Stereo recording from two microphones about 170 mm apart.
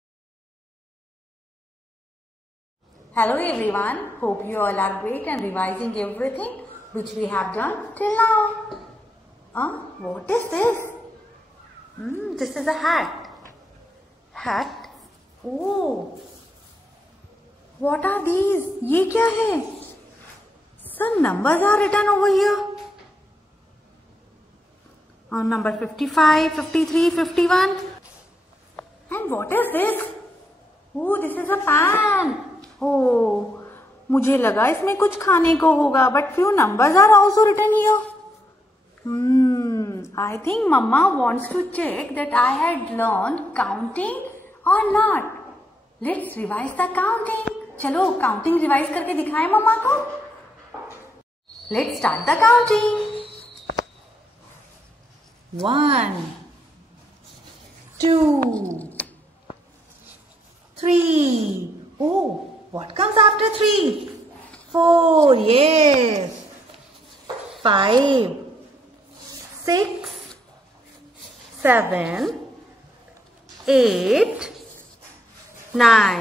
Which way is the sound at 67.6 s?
30° right (ahead or behind).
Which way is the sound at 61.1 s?
40° right (ahead or behind).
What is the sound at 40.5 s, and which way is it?
A woman's voice, 10° left (ahead or behind).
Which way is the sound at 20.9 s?
10° left (ahead or behind).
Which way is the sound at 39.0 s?
20° left (ahead or behind).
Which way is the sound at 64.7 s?
30° right (ahead or behind).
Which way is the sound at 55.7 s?
35° right (ahead or behind).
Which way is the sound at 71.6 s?
10° right (ahead or behind).